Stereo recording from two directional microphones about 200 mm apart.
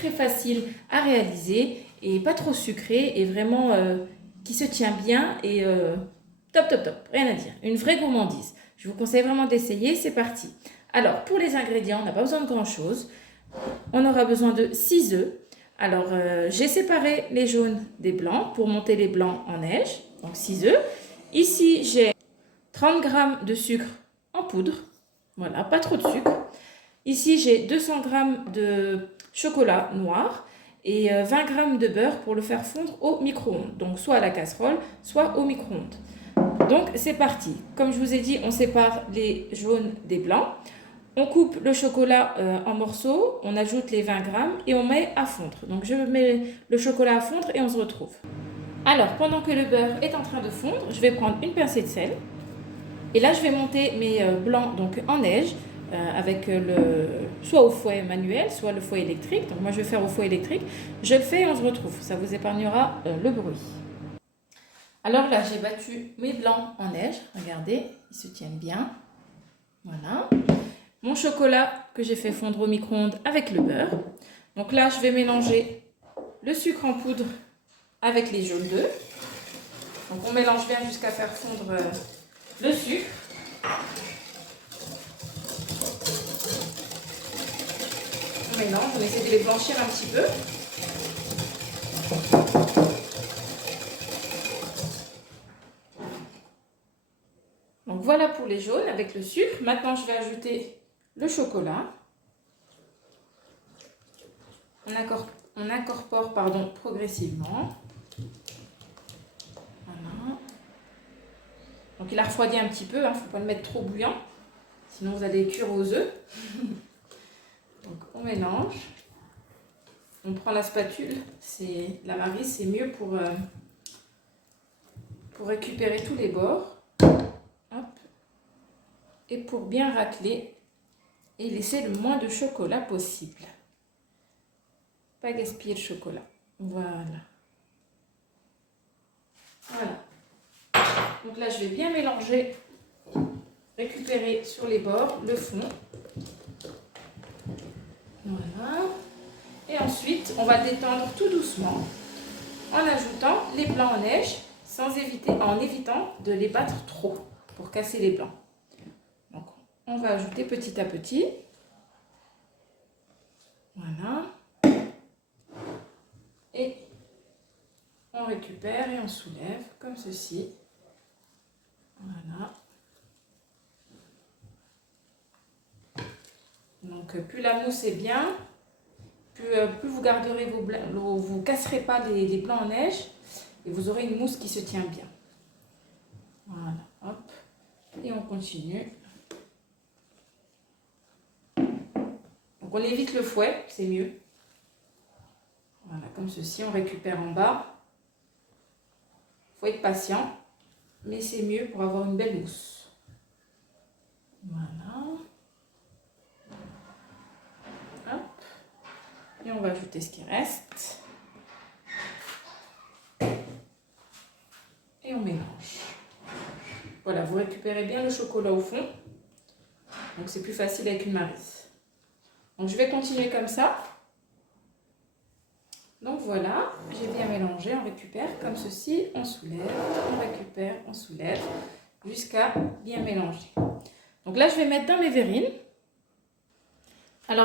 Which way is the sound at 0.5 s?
45° right (ahead or behind).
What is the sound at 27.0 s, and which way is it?
A woman's voice, 40° right (ahead or behind).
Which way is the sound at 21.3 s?
35° right (ahead or behind).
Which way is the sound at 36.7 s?
40° right (ahead or behind).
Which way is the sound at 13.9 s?
45° right (ahead or behind).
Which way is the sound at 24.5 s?
40° right (ahead or behind).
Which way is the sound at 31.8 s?
40° right (ahead or behind).